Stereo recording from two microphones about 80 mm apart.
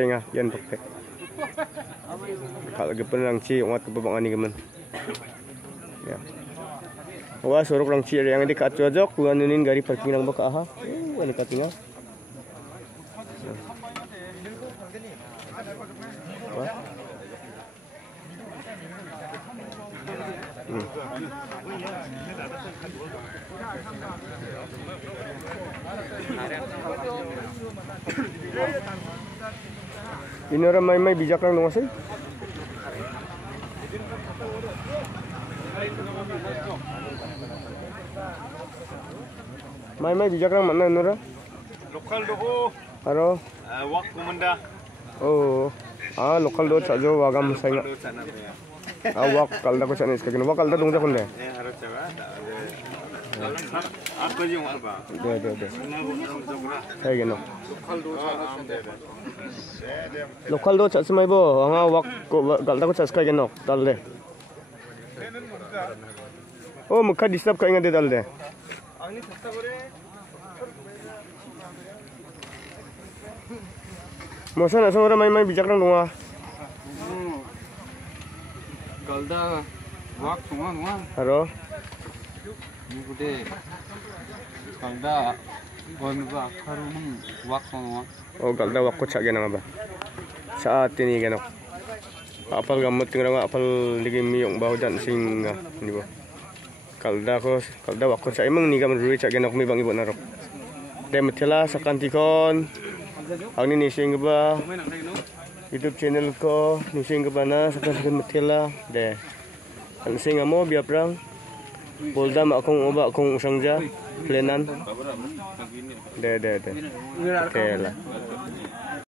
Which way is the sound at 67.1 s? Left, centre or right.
Left.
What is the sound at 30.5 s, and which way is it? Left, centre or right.
Speech, left.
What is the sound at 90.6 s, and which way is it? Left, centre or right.
Speech, centre.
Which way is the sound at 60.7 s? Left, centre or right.
Left.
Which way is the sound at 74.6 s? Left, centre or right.
Left.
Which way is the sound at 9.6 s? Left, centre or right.
Left.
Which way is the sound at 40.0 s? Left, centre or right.
Left.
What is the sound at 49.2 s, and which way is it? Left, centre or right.
Speech, left.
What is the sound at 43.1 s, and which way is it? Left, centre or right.
Speech, left.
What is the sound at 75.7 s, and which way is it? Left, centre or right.
Speech, centre.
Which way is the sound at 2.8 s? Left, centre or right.
Centre.